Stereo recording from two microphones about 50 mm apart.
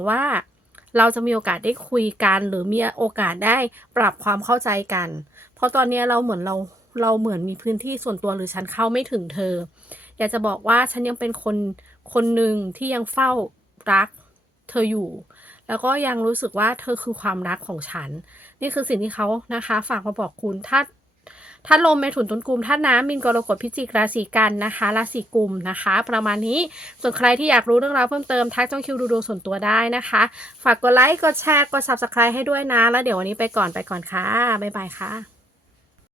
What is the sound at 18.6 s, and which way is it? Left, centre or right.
A woman's voice, right.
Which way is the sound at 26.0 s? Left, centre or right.
Centre.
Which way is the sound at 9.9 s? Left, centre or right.
Right.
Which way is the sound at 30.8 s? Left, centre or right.
Right.